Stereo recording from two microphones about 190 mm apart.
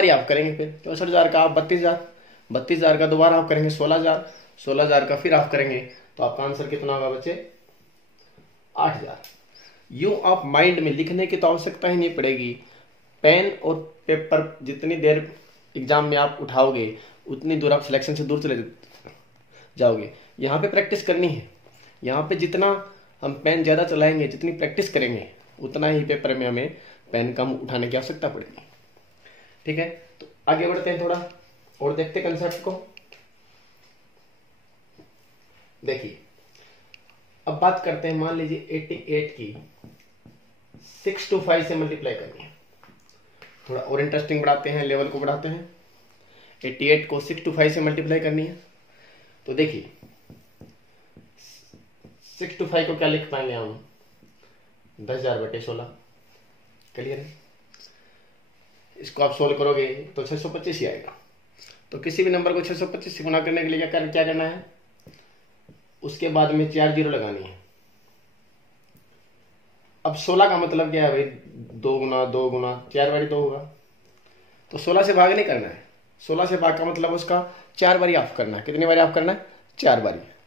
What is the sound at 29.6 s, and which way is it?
Speech, 50° left (ahead or behind).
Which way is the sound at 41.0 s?
35° left (ahead or behind).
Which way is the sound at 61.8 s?
50° left (ahead or behind).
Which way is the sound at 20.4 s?
30° left (ahead or behind).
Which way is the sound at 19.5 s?
35° left (ahead or behind).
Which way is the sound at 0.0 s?
35° left (ahead or behind).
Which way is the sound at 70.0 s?
40° left (ahead or behind).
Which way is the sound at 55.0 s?
30° left (ahead or behind).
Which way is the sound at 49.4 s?
45° left (ahead or behind).